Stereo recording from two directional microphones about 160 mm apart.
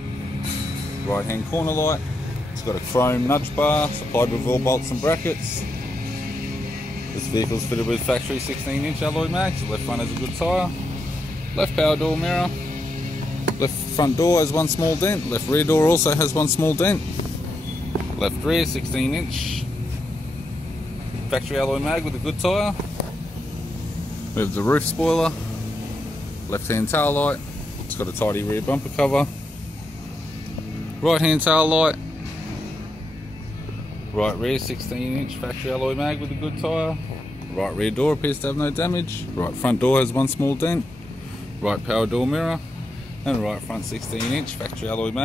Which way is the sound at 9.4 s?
5° right (ahead or behind).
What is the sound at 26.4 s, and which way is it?
Speech, 15° left (ahead or behind).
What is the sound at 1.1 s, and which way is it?
Speech, 15° left (ahead or behind).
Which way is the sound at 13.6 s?
20° left (ahead or behind).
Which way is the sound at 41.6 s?
5° right (ahead or behind).